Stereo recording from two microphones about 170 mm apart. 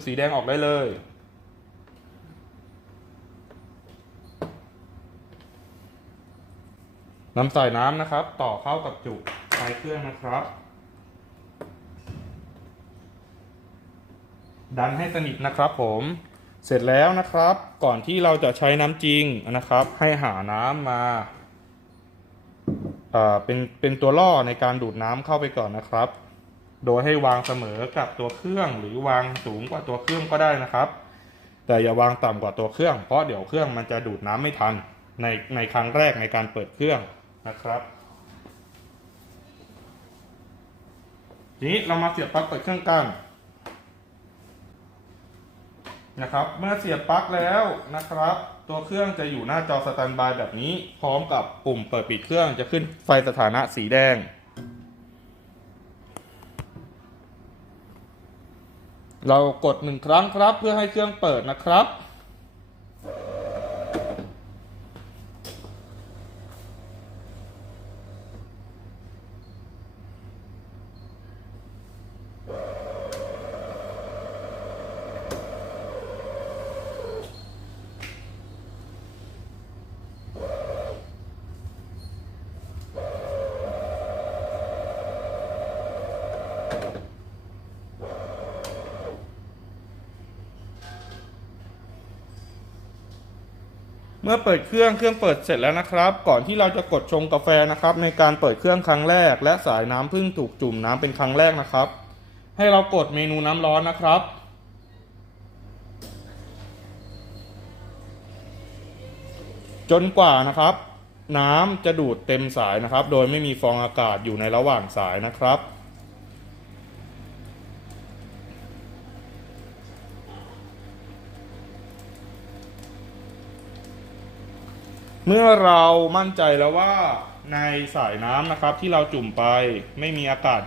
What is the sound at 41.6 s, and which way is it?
Speech, 10° left (ahead or behind).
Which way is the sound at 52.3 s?
25° left (ahead or behind).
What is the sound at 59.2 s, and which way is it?
Speech, 30° left (ahead or behind).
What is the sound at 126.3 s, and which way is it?
Speech, 40° right (ahead or behind).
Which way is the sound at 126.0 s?
25° right (ahead or behind).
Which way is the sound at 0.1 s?
15° left (ahead or behind).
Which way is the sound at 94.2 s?
20° left (ahead or behind).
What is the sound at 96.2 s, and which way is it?
Speech, 20° left (ahead or behind).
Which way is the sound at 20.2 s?
5° right (ahead or behind).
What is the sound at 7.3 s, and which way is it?
Speech, 25° left (ahead or behind).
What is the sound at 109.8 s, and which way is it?
Speech, 30° left (ahead or behind).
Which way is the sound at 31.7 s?
35° left (ahead or behind).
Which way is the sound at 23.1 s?
25° left (ahead or behind).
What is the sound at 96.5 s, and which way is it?
Speech, 35° left (ahead or behind).